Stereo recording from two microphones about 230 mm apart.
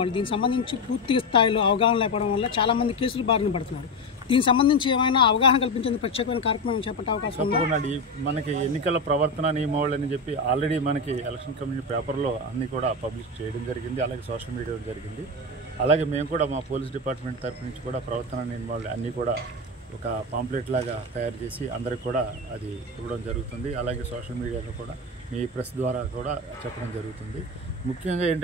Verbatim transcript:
దీనికి సంబంధించి పూర్తి స్థాయిలో అవగాహన లేకపోవడం వల్ల చాలా మంది కేసులు బారిన పడుతున్నారు. దీనికి సంబంధించి ఏమైనా అవగాహన కల్పించేందుకు ప్రత్యేకమైన కార్యక్రమం చేపట్టే అవకాశం ఉందా? మనకి ఎన్నికల ప్రవర్తన నియమావళి అని చెప్పి ఆల్రెడీ మనకి ఎలక్షన్ కమిషన్ పేపర్లో అన్ని కూడా పబ్లిష్ చేయడం జరిగింది, అలాగే సోషల్ మీడియాలో జరిగింది. అలాగే మేము కూడా మా పోలీస్ డిపార్ట్మెంట్ తరఫు నుంచి కూడా ప్రవర్తన నియమావళి అన్నీ కూడా ఒక పాంప్లెట్ లాగా తయారు చేసి అందరికి కూడా అది ఇవ్వడం జరుగుతుంది. అలాగే సోషల్ మీడియాలో కూడా మీ ప్రెస్ ద్వారా కూడా చెప్పడం జరుగుతుంది. ముఖ్యంగా ఏంటంటే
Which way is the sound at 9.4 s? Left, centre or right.
Right.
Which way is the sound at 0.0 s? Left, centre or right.
Left.